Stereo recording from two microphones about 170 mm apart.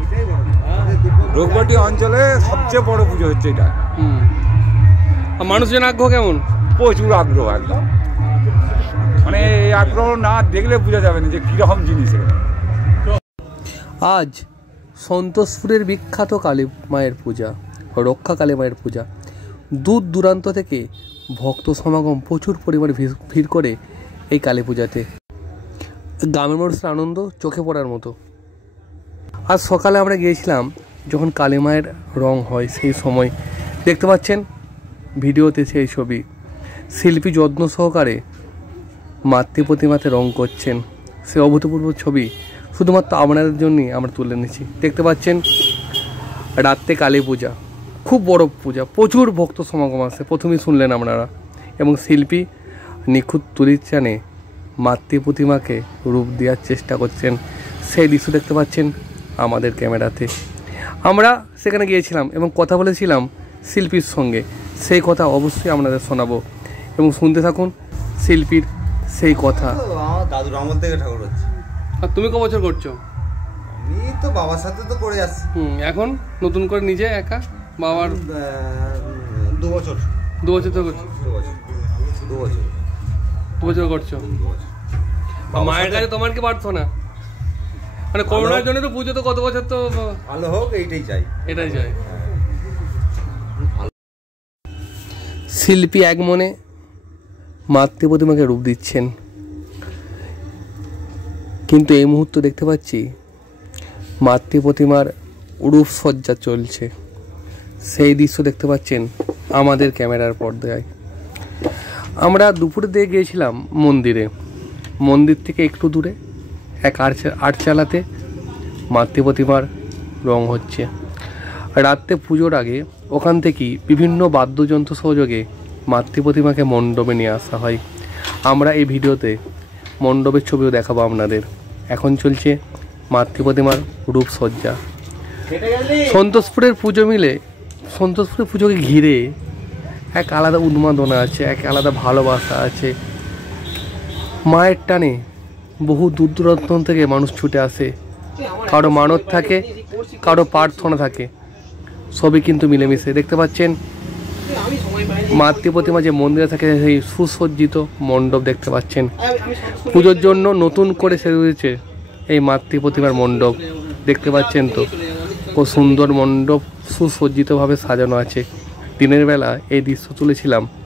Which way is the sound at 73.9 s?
15° right (ahead or behind).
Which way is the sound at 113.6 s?
5° right (ahead or behind).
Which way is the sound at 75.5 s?
Centre (ahead or behind).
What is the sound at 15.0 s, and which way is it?
Speech, 20° left (ahead or behind).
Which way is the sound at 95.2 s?
25° left (ahead or behind).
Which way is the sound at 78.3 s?
15° right (ahead or behind).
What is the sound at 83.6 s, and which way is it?
Speech, centre (ahead or behind).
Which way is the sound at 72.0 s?
Centre (ahead or behind).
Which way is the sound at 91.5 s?
5° left (ahead or behind).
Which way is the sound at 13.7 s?
35° left (ahead or behind).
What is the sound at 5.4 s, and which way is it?
A man's voice, centre (ahead or behind).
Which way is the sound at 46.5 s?
15° left (ahead or behind).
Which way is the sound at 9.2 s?
10° right (ahead or behind).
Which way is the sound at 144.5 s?
15° left (ahead or behind).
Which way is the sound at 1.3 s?
30° right (ahead or behind).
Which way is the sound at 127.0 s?
10° left (ahead or behind).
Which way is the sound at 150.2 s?
10° left (ahead or behind).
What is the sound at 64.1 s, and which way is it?
Speech, 10° left (ahead or behind).